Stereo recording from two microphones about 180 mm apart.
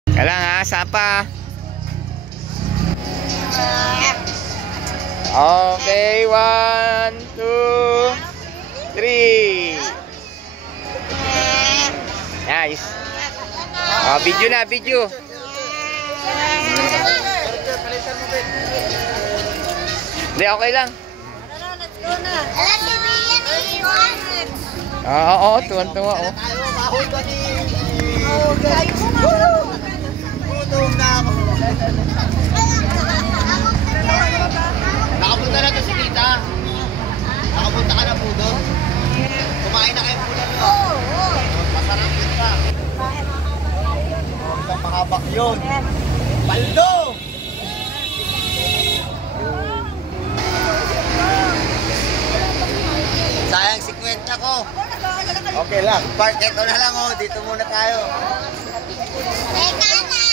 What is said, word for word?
Kailang ha, saan pa? Okay, one, two, three. Nice. Oh, video na, video. Hindi, okay lang. Let's go na. Oo, oo, tuwan-tuwa, oh. Nakapunta na to si Tita. Nakapunta ka na po doon. Kumain na kayo po na nyo. Masarap yun ka. Isang mahabak yun. Paldo! Sayang si kwenta ko. Okay lang. Park ito na lang, oh. Dito muna tayo.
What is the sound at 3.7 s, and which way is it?
Child singing, 5° left (ahead or behind).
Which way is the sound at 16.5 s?
Centre (ahead or behind).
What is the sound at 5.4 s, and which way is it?
Music, 5° left (ahead or behind).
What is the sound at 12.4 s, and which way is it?
Livestock, 10° left (ahead or behind).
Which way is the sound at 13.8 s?
Centre (ahead or behind).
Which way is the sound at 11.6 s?
35° left (ahead or behind).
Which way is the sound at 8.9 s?
5° left (ahead or behind).